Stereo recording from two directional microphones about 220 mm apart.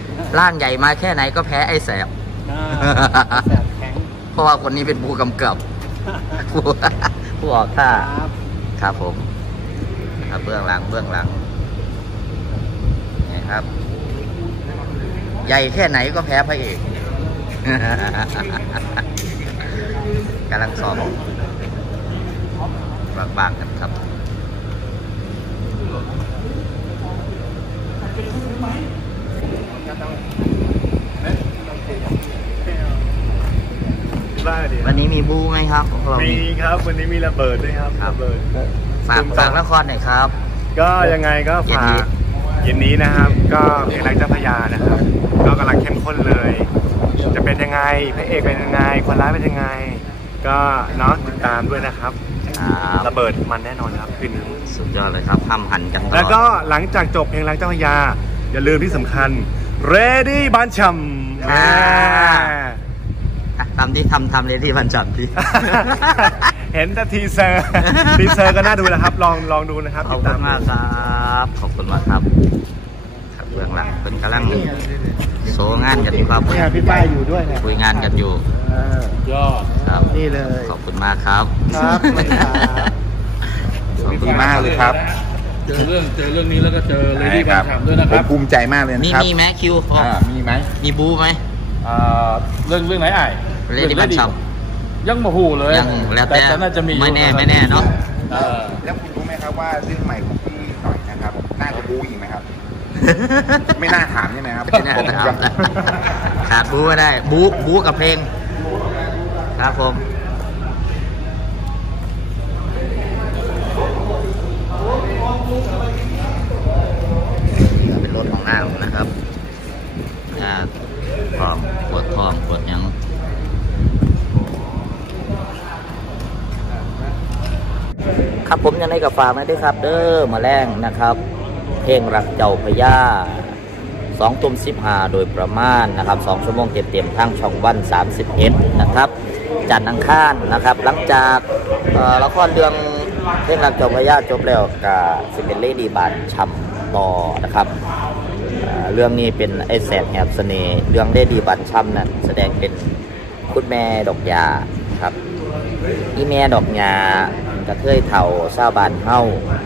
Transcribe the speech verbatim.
ร่างใหญ่มาแค่ไหนก็แพ้ไอ้แสบแสบแข็งเพราะว่าคนนี้เป็นผู้กำกับผู้ผู้ออกท่าครับผมเบื้องหลังเบื้องหลังนี่ครับใหญ่แค่ไหนก็แพ้พระเอกกำลังซ้อมบางๆกันครับวันนี้มีบูไหมครับมีครับวันนี้มีระเบิดด้วยครับระเบิดฝากฝากละครหน่อยครับก็ยังไงก็ฝากเย็นนี้นะครับก็เพลงรักเจ้าพระยานะครับก็กำลังเข้มข้นเลยจะเป็นยังไงพระเอกเป็นยังไงคนร้ายเป็นยังไงก็เนาะติดตามด้วยนะครับระเบิดมันแน่นอนครับคืนนี้สุดยอดเลยครับทำหันกันแล้วก็หลังจากจบเพลงรักเจ้าพระยาอย่าลืมที่สำคัญ Ready บันชัมทำที่ทำทำ Ready บันชัมที่เห็นแต่ทีเซอร์ทีเซอร์ก็น่าดูนะครับลองลองดูนะครับขอบคุณมากครับขอบคุณมากครับเบื้องหลังเป็นกำลังโซงานกันอยู่ครับพี่ป้ายอยู่ด้วยคุยงานกันอยู่ยอดครับนี่เลยขอบคุณมากครับครับขอบคุณมากเลยครับเจอเรื่องเจอเรื่องนี้แล้วก็เจอเลยที่การทำด้วยนะครับภูมิใจมากเลยนะครับมีไหมคิวมีไหมมีบูไหมเรื่องเรื่องไหนไอ้เรื่องที่บ้านชำยังมาหูเลยยังแล้วแต่น่าจะมีไม่แน่ไม่แน่เนาะแล้วคุณรู้ไหมครับว่าเรื่องใหม่ของพี่หน่อยนะครับน่าจะบูอีกไหมครับไม่น่าถามใช่ไหมครับไม่น่าถามขาดบูไม่ได้บูบูกับเพลงครับผมเป็นรถของหน้านะครับท้องปวดท้องปวดยังครับผมยังไงกับฝากนะด้วยครับเด้อมาแรงนะครับเพลงรักเจ้าพระยาสองทุ่มสิบห้าโดยประมาณนะครับสองชั่วโมงเต็มๆทั้งช่องวันสามสิบเอ็ดนะครับจันทร์อังคารนะครับหลังจากละครเรื่องเพลงรักเจ้าพระยาจบแล้วก็สิเป็นเลดี้บานช่ำต่อนะครับเรื่องนี้เป็นไอ้แสบแหบเสน่ห์เรื่องเลดี้บานช่ำนั้นแสดงเป็นคุณแม่ดอกยาครับอีแม่ดอกยากระเทยเถ่าชาวบ้านเฮา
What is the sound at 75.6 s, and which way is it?
A man's voice, 15° left (ahead or behind).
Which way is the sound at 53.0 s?
5° left (ahead or behind).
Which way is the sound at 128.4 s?
10° right (ahead or behind).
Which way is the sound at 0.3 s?
10° left (ahead or behind).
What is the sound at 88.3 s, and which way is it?
Speech, centre (ahead or behind).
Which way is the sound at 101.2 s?
5° left (ahead or behind).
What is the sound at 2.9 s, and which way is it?
Speech, 15° left (ahead or behind).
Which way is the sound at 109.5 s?
15° left (ahead or behind).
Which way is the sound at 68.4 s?
5° left (ahead or behind).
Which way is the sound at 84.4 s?
Centre (ahead or behind).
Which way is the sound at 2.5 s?
5° left (ahead or behind).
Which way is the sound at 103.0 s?
15° left (ahead or behind).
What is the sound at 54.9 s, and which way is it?
A man's voice, 15° left (ahead or behind).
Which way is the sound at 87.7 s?
50° left (ahead or behind).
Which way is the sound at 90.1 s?
Centre (ahead or behind).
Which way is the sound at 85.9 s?
45° left (ahead or behind).